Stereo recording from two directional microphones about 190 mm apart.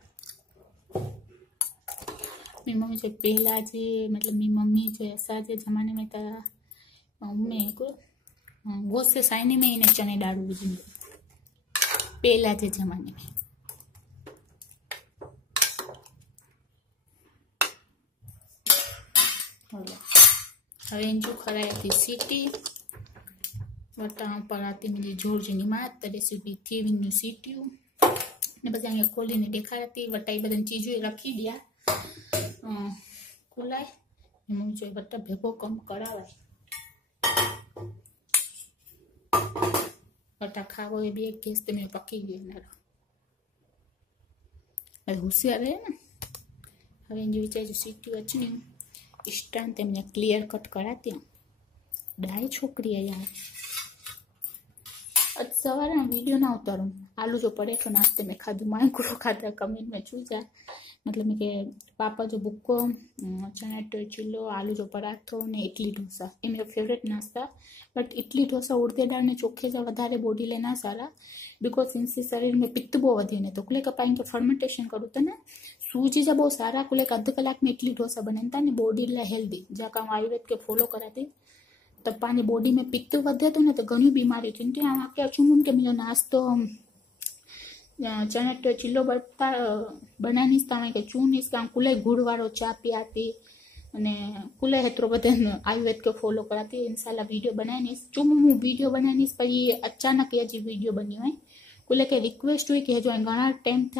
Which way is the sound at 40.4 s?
45° left (ahead or behind).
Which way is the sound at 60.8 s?
25° left (ahead or behind).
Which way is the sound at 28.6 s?
40° left (ahead or behind).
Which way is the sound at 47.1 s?
45° left (ahead or behind).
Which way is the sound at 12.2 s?
35° left (ahead or behind).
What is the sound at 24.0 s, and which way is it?
A woman's voice, 45° left (ahead or behind).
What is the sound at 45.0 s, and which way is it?
Speech, 40° left (ahead or behind).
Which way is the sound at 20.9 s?
45° left (ahead or behind).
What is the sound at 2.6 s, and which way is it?
Speech, 30° left (ahead or behind).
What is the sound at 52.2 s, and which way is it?
Speech, 30° left (ahead or behind).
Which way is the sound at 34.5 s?
45° left (ahead or behind).